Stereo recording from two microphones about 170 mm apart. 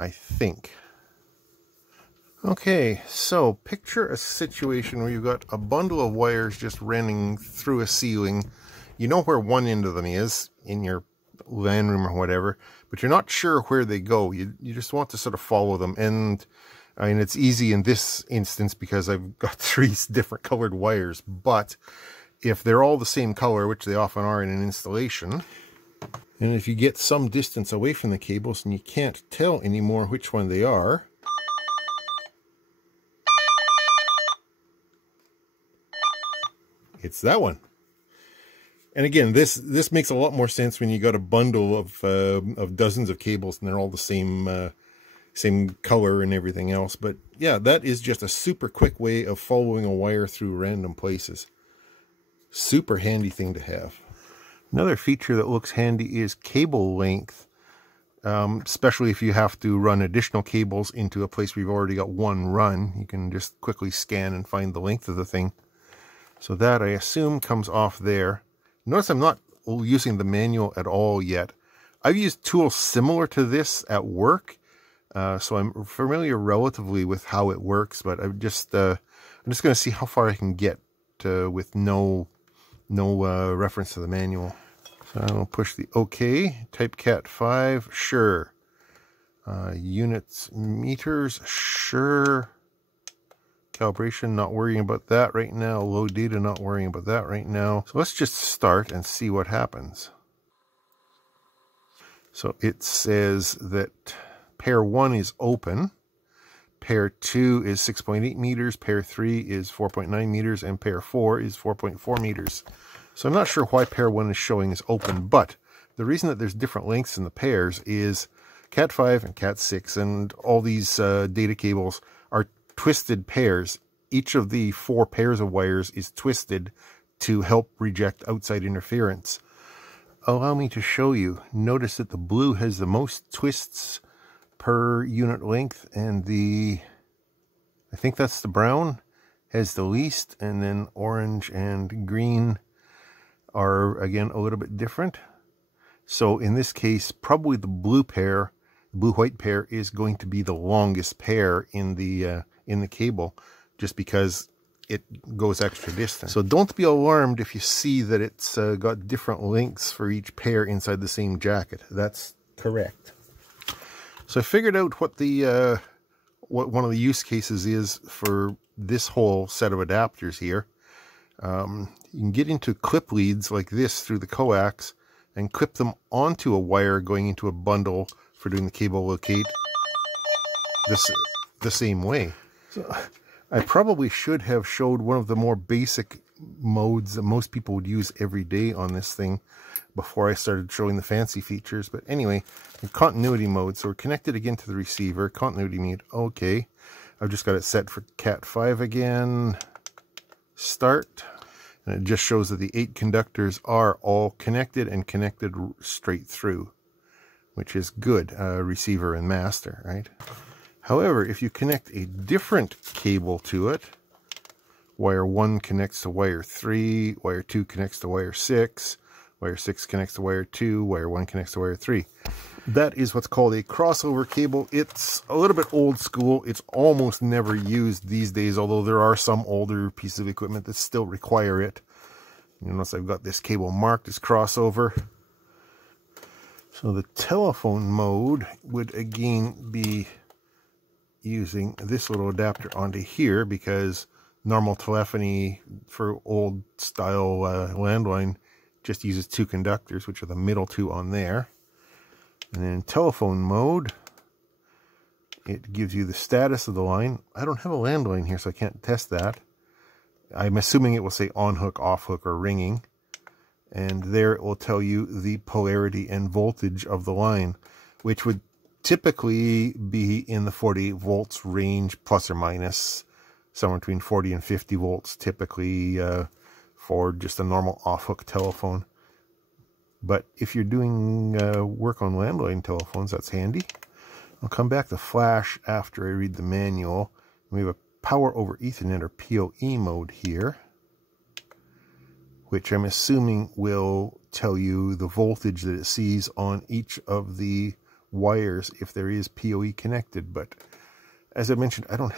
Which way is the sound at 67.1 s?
10° right (ahead or behind).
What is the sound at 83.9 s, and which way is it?
Cutlery, 5° left (ahead or behind).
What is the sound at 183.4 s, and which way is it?
Speech, 30° right (ahead or behind).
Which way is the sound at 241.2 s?
10° right (ahead or behind).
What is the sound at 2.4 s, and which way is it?
Speech, 5° left (ahead or behind).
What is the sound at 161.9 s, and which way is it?
Speech, 20° left (ahead or behind).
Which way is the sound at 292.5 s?
20° right (ahead or behind).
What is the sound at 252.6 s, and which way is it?
Speech, 15° right (ahead or behind).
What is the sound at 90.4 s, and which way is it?
Speech, 5° right (ahead or behind).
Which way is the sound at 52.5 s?
35° left (ahead or behind).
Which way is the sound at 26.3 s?
35° left (ahead or behind).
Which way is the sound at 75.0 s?
5° right (ahead or behind).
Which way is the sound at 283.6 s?
Centre (ahead or behind).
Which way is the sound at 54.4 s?
10° right (ahead or behind).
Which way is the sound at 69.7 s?
Centre (ahead or behind).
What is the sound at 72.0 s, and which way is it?
Cutlery, 5° right (ahead or behind).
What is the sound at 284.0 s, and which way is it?
Speech, 15° right (ahead or behind).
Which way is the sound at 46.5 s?
40° left (ahead or behind).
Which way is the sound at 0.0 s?
10° right (ahead or behind).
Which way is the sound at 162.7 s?
20° left (ahead or behind).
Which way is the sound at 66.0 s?
10° right (ahead or behind).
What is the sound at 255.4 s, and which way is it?
Speech, 15° right (ahead or behind).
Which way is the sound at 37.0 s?
40° left (ahead or behind).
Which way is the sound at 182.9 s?
15° right (ahead or behind).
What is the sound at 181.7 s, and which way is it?
Speech, centre (ahead or behind).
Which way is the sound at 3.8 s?
15° left (ahead or behind).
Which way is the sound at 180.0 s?
20° right (ahead or behind).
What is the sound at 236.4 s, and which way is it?
Speech, 20° right (ahead or behind).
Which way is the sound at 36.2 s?
40° left (ahead or behind).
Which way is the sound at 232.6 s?
15° right (ahead or behind).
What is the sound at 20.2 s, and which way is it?
Speech, centre (ahead or behind).